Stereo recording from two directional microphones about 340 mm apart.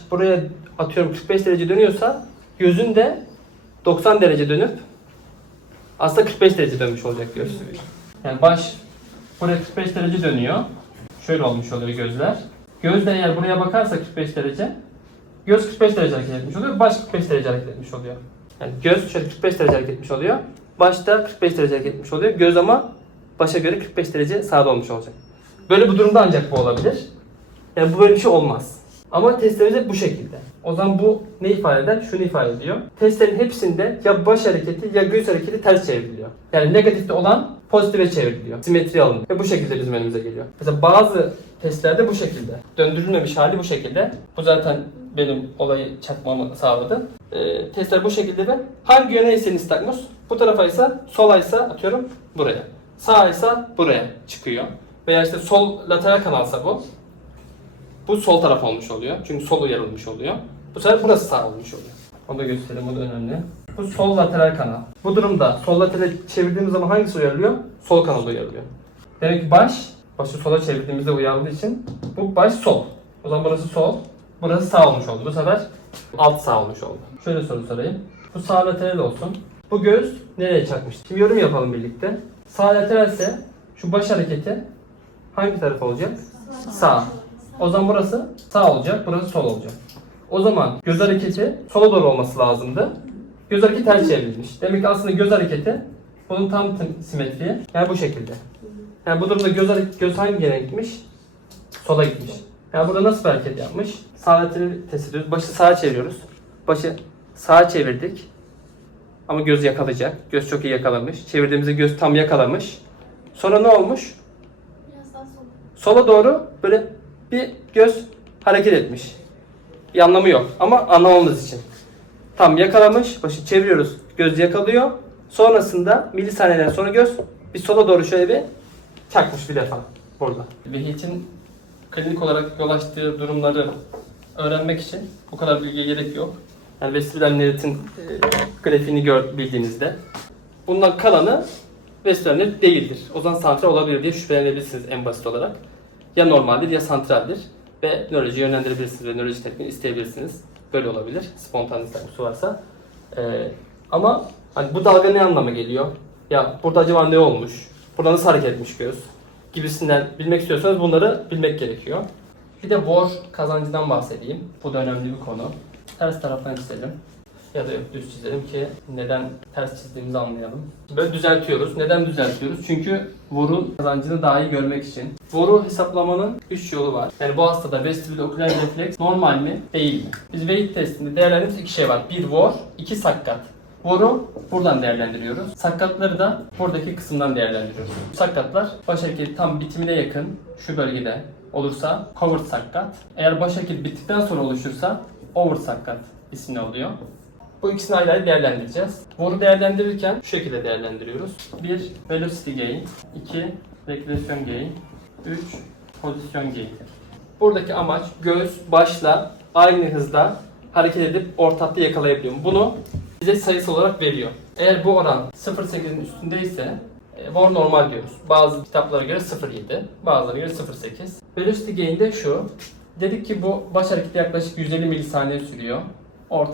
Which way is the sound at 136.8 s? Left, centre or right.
Centre.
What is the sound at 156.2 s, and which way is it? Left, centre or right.
A man's voice, centre.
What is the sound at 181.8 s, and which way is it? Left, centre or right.
Speech, centre.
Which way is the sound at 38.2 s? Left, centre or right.
Centre.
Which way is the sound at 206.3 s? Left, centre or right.
Centre.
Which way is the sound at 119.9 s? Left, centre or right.
Centre.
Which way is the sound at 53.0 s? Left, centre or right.
Centre.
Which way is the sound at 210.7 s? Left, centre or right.
Centre.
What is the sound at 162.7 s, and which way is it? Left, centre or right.
Speech, centre.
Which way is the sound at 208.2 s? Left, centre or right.
Centre.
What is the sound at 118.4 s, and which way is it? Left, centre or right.
Speech, centre.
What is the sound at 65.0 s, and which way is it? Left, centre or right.
A man's voice, centre.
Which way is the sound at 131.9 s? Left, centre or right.
Centre.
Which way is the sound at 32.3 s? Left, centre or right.
Centre.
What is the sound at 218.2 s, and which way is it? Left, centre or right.
Speech, centre.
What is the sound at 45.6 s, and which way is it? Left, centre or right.
A man's voice, centre.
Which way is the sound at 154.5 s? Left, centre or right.
Centre.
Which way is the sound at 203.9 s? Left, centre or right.
Centre.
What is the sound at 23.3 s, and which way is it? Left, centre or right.
Speech, centre.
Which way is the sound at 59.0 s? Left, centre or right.
Centre.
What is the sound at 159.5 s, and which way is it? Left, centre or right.
Speech, centre.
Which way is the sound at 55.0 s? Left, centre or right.
Centre.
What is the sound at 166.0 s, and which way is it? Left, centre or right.
Speech, centre.